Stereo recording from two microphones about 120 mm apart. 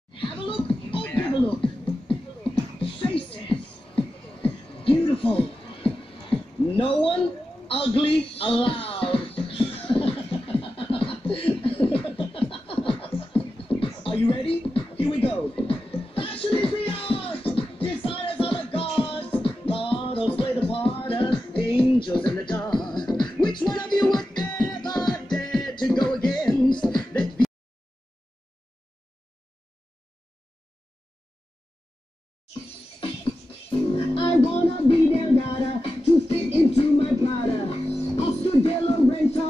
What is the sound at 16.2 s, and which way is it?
Music, 50° left (ahead or behind).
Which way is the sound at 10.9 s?
50° left (ahead or behind).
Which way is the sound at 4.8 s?
50° left (ahead or behind).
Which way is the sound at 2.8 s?
50° left (ahead or behind).